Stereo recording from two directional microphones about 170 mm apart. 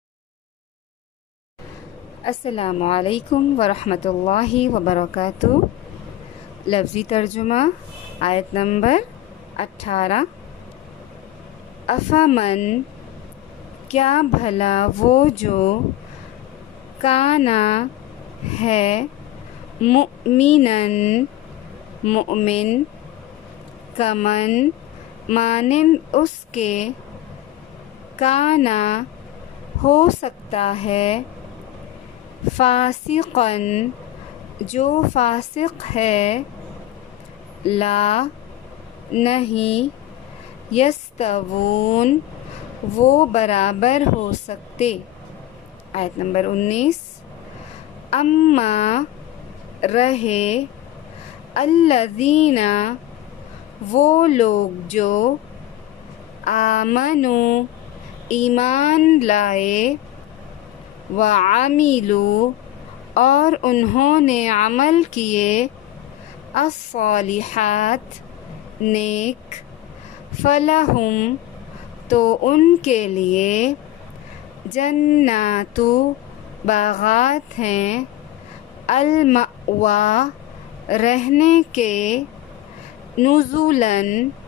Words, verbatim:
अस्सलामु अलैकुम वरहमतुल्लाहि वबरकातुहू। लफ्ज़ी तर्जुमा आयत नंबर अठारह। अफ़मन क्या भला वो जो काना है मुमिनन मुमिन कमन मानिंद उसके काना हो सकता है फासिक़न जो फासिक है ला नहीं यस्तवून वो बराबर हो सकते। आयत नंबर उन्नीस। अम्मा रहे अल्लज़ीना वो लोग जो आमनु ईमान लाए व आमिलू और उन्होंने अमल किए अस्सालिहात नेक फलहुम तो उनके लिए जन्नातु बागात हैं अल-मअवा रहने के नुज़ुलन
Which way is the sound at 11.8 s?
35° left (ahead or behind).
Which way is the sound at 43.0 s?
45° left (ahead or behind).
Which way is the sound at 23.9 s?
40° left (ahead or behind).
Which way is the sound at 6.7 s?
40° left (ahead or behind).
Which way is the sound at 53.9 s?
45° left (ahead or behind).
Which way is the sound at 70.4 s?
40° left (ahead or behind).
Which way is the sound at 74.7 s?
45° left (ahead or behind).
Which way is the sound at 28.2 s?
40° left (ahead or behind).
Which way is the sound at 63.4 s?
50° left (ahead or behind).